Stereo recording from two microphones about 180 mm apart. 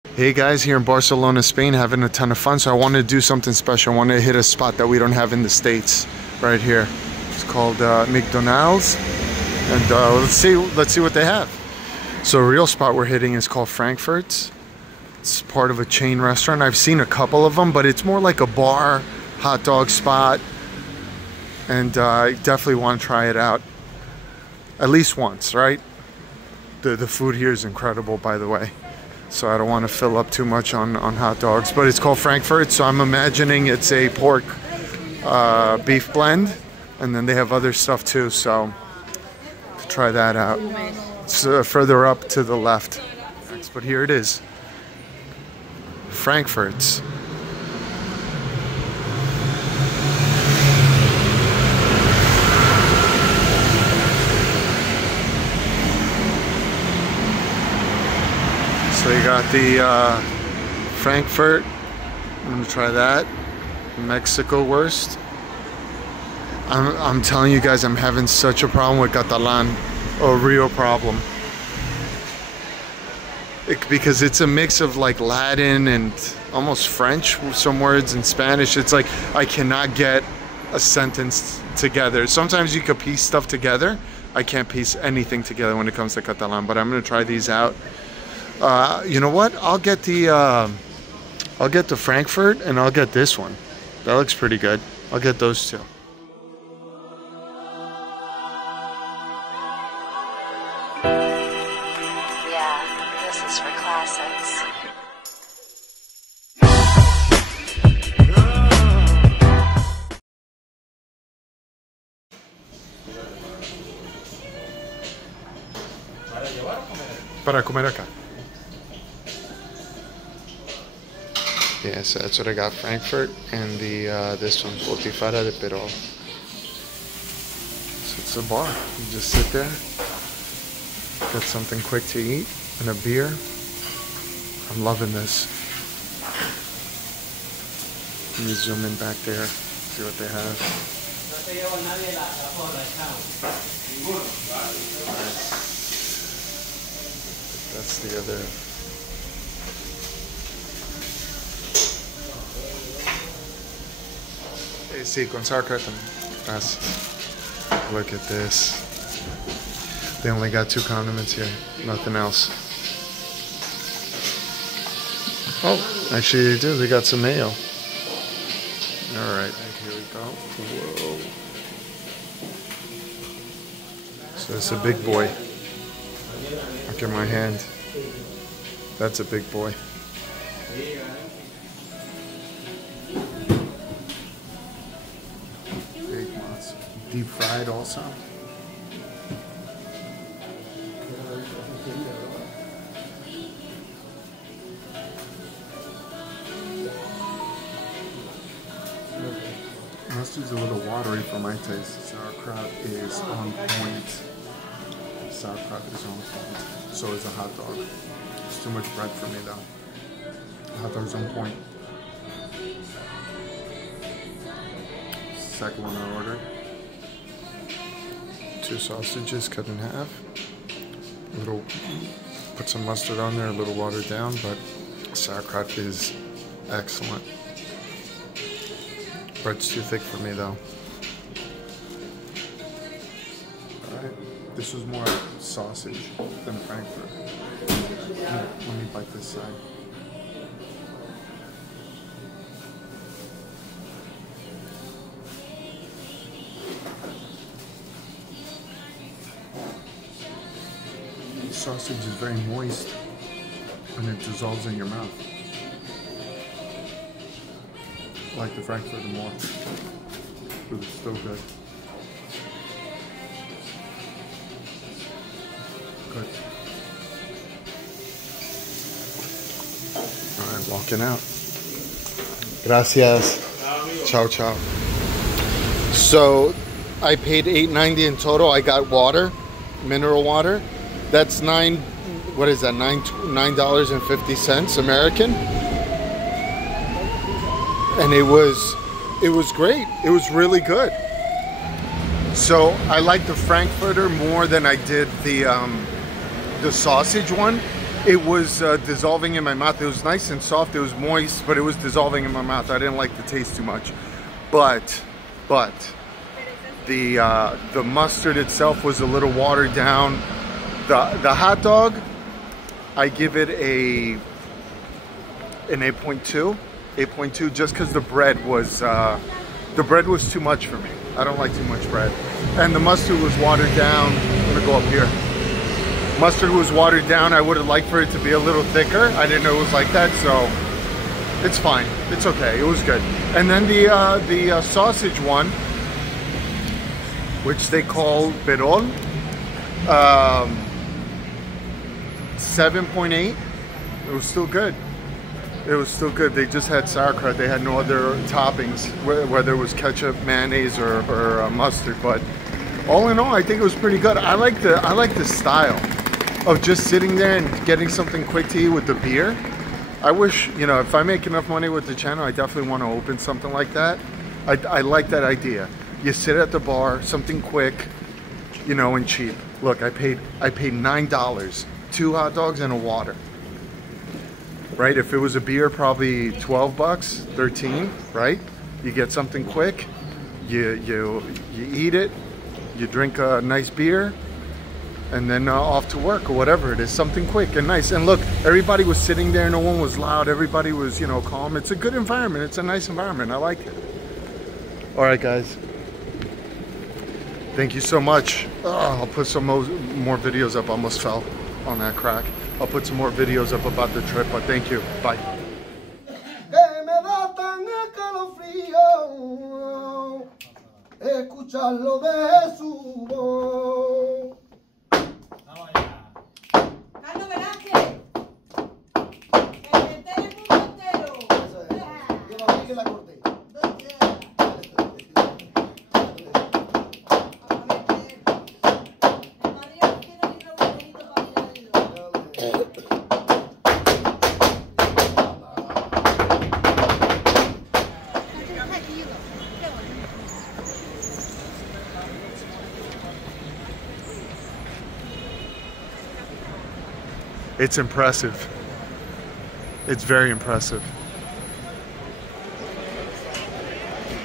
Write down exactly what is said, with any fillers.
Hey guys, here in Barcelona, Spain, having a ton of fun. So I wanted to do something special. I wanted to hit a spot that we don't have in the States right here. It's called uh, McDonald's, and uh, let's see let's see what they have. So a real spot we're hitting is called Frankfurt's. It's part of a chain restaurant. I've seen a couple of them, but it's more like a bar, hot dog spot, and uh, I definitely want to try it out at least once, right? The the food here is incredible, by the way. So I don't want to fill up too much on, on hot dogs, but it's called Frankfurt, so I'm imagining it's a pork uh, beef blend, and then they have other stuff too, so try that out. It's uh, further up to the left. But here it is, Frankfurt's. So you got the uh, Frankfurt. I'm gonna try that. Mexico wurst. I'm, I'm telling you guys, I'm having such a problem with Catalan. A real problem. It, because it's a mix of like Latin and almost French with some words and Spanish. It's like I cannot get a sentence together. Sometimes you could piece stuff together. I can't piece anything together when it comes to Catalan, but I'm gonna try these out. Uh, you know what? I'll get the uh, I'll get the Frankfurt, and I'll get this one. That looks pretty good. I'll get those two. Yeah, this is for classics. Para comer acá. Yeah, so that's what I got, Frankfurt, and the uh, this one, Botifarra de Perol. So it's a bar. You just sit there, get something quick to eat, and a beer. I'm loving this. Let me zoom in back there, see what they have. That's the other. Sí, con sour cream. Look at this. They only got two condiments here, nothing else. Oh, actually they do. They got some mayo. All right, here we go. Whoa. So it's a big boy. Look at my hand. That's a big boy. Deep fried also. Mustard's a little watery for my taste. Sauerkraut is on point. Sauerkraut is on point. So is a hot dog. It's too much bread for me though. The hot dog's on point. Second one I ordered. Two sausages cut in half. A little, put some mustard on there, a little watered down, but sauerkraut is excellent. Bread's too thick for me though. Alright, this was more sausage than Frankfurt. Let me bite this side. The sausage is very moist when it dissolves in your mouth, like the Frankfurter more, but it's still good. Good. All right, walking out. Gracias. Ciao, ciao. So I paid eight ninety in total. I got water, mineral water. That's nine. What is that? Nine nine dollars and fifty cents American. And it was, it was great. It was really good. So I like the Frankfurter more than I did the um, the sausage one. It was uh, dissolving in my mouth. It was nice and soft. It was moist, but it was dissolving in my mouth. I didn't like the taste too much. But, but the uh, the mustard itself was a little watered down. The the hot dog, I give it a an eight point two, eight point two, just because the bread was uh, the bread was too much for me. I don't like too much bread, and the mustard was watered down. I'm gonna go up here. Mustard was watered down. I would have liked for it to be a little thicker. I didn't know it was like that, so it's fine. It's okay. It was good. And then the uh, the uh, sausage one, which they call Perol, um, seven point eight. It was still good. It was still good. They just had sauerkraut. They had no other toppings, whether it was ketchup, mayonnaise, or, or uh, mustard. But all in all, I think it was pretty good. I like the I like the style of just sitting there and getting something quick to eat with the beer. I wish, you know, if I make enough money with the channel, I definitely want to open something like that. I, I like that idea. You sit at the bar, something quick, you know, and cheap. Look, I paid I paid nine dollars, two hot dogs and a water. Right? If it was a beer, probably twelve bucks, thirteen, right? You get something quick, you you you eat it, you drink a nice beer, and then uh, off to work or whatever it is. Something quick and nice. And look, everybody was sitting there. No one was loud. Everybody was, you know, calm. It's a good environment. It's a nice environment. I like it. All right, guys. Thank you so much. Oh, I'll put some mo more videos up. Almost fell on that crack. I'll put some more videos up about the trip, but thank you. Bye. Escucharlo de su voz. Vamos allá. Carlos Velázquez. El entero es un entero. Eso es. Yo la vi que la corté. It's impressive. It's very impressive.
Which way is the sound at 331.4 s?
5° left (ahead or behind).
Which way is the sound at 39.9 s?
15° left (ahead or behind).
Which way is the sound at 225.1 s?
5° left (ahead or behind).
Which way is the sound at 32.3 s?
5° left (ahead or behind).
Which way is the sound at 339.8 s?
5° left (ahead or behind).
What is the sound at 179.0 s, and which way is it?
Speech, centre (ahead or behind).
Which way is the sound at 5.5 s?
Centre (ahead or behind).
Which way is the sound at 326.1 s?
5° left (ahead or behind).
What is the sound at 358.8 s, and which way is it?
Speech, 5° left (ahead or behind).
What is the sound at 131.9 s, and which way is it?
Speech, 5° right (ahead or behind).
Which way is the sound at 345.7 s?
10° left (ahead or behind).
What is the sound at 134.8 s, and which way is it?
Speech, 5° right (ahead or behind).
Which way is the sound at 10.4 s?
5° left (ahead or behind).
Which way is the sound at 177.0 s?
5° right (ahead or behind).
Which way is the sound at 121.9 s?
10° left (ahead or behind).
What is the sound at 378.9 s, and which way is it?
Speech, 10° left (ahead or behind).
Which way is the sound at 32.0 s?
5° right (ahead or behind).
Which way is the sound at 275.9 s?
5° left (ahead or behind).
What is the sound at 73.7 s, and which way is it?
Speech, 5° left (ahead or behind).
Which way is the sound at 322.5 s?
15° left (ahead or behind).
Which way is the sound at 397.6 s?
5° left (ahead or behind).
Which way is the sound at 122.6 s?
Centre (ahead or behind).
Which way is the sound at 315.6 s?
5° left (ahead or behind).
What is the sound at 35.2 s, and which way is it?
Speech, 10° left (ahead or behind).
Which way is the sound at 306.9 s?
10° left (ahead or behind).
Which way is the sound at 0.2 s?
5° left (ahead or behind).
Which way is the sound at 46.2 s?
10° left (ahead or behind).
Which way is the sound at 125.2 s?
Centre (ahead or behind).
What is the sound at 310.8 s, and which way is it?
Speech, 5° left (ahead or behind).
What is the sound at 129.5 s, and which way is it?
Speech, centre (ahead or behind).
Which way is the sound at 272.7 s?
35° left (ahead or behind).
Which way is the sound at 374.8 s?
10° left (ahead or behind).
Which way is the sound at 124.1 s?
10° right (ahead or behind).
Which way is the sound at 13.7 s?
5° right (ahead or behind).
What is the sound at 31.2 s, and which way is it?
Speech, 10° left (ahead or behind).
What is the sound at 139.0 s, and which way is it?
Frying, 10° right (ahead or behind).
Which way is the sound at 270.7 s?
25° left (ahead or behind).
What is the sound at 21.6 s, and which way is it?
Speech, 10° left (ahead or behind).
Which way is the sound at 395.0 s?
Centre (ahead or behind).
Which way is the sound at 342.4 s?
5° left (ahead or behind).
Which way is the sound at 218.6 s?
10° left (ahead or behind).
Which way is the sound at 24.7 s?
10° left (ahead or behind).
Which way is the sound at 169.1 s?
5° right (ahead or behind).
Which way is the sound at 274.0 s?
15° left (ahead or behind).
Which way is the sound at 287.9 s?
5° left (ahead or behind).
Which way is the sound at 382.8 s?
10° left (ahead or behind).